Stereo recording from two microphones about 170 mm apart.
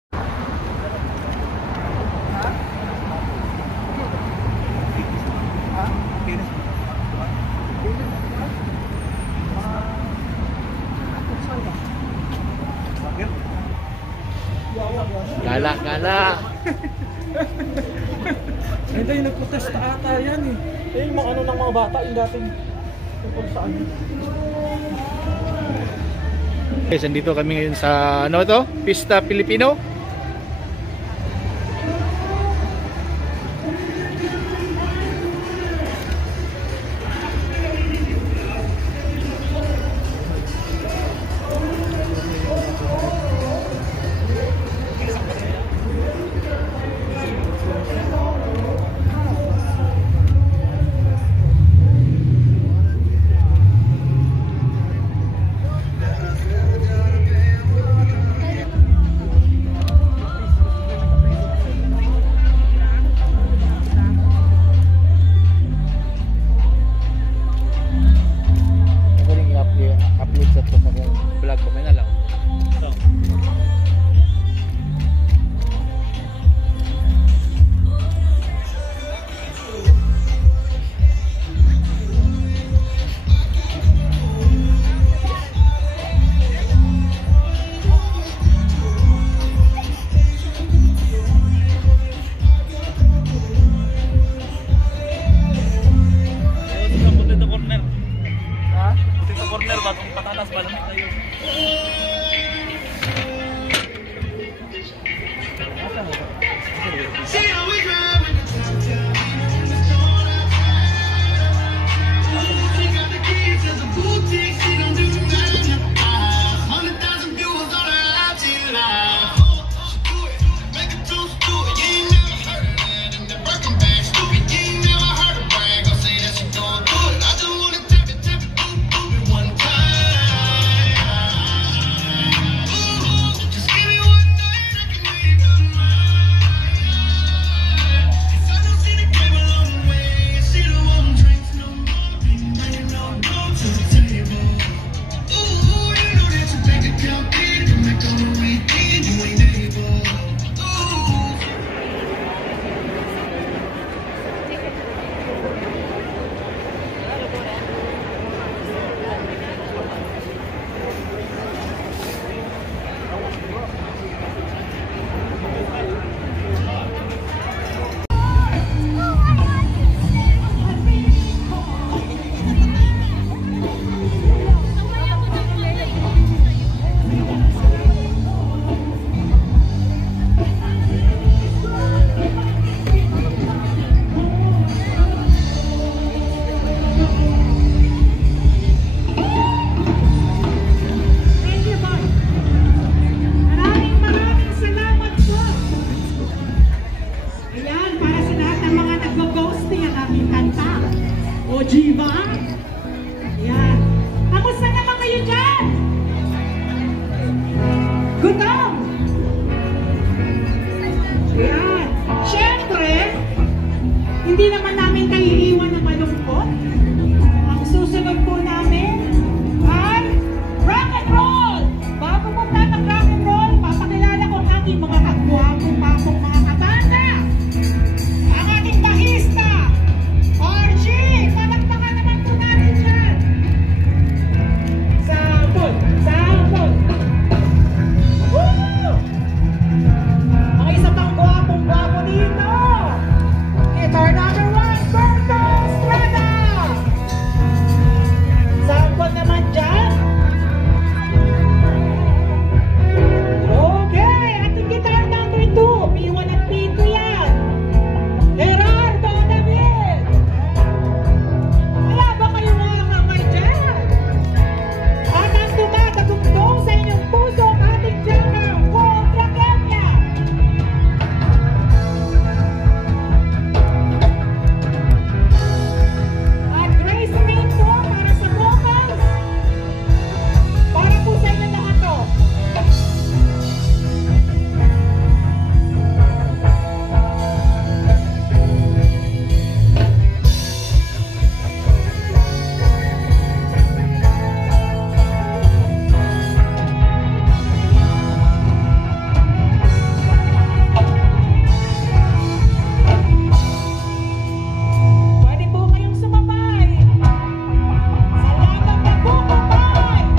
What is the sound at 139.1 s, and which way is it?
Music, 40° left (ahead or behind).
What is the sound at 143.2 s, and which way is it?
Music, 40° left (ahead or behind).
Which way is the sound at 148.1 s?
75° left (ahead or behind).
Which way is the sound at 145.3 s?
70° left (ahead or behind).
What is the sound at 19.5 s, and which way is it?
A woman's voice, 65° right (ahead or behind).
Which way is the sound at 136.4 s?
20° left (ahead or behind).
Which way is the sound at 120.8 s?
Centre (ahead or behind).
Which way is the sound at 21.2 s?
40° right (ahead or behind).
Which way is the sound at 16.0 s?
10° right (ahead or behind).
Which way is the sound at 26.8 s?
5° right (ahead or behind).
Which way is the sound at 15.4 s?
Centre (ahead or behind).